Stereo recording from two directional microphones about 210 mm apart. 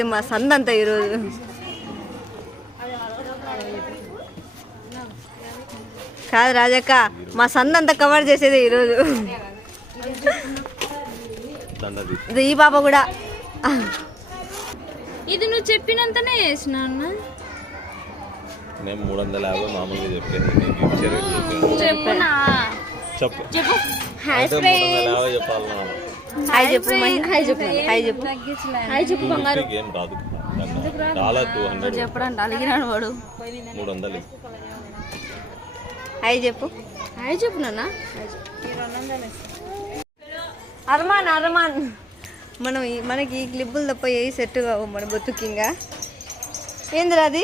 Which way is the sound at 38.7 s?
55° right (ahead or behind).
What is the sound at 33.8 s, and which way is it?
Speech, 30° right (ahead or behind).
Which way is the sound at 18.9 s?
35° right (ahead or behind).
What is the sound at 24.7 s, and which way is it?
Speech, 30° right (ahead or behind).